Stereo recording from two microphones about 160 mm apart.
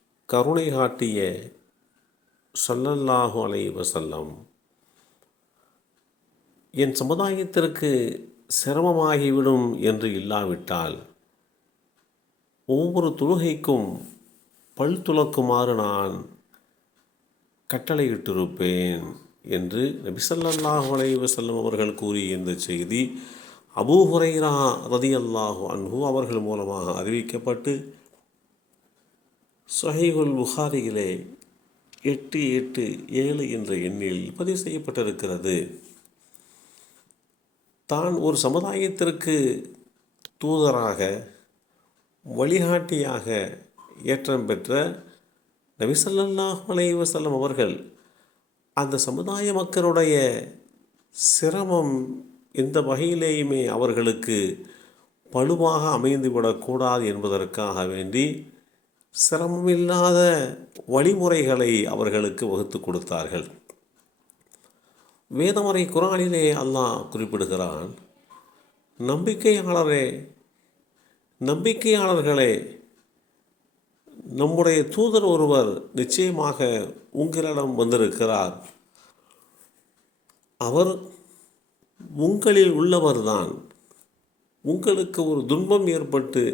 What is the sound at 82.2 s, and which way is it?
A man's voice, 25° left (ahead or behind).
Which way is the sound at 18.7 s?
40° left (ahead or behind).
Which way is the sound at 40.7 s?
40° left (ahead or behind).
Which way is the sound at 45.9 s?
20° left (ahead or behind).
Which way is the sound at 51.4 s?
25° left (ahead or behind).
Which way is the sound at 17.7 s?
40° left (ahead or behind).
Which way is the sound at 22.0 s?
20° left (ahead or behind).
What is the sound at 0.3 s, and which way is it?
Speech, 25° left (ahead or behind).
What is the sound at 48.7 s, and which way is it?
A man's voice, 15° left (ahead or behind).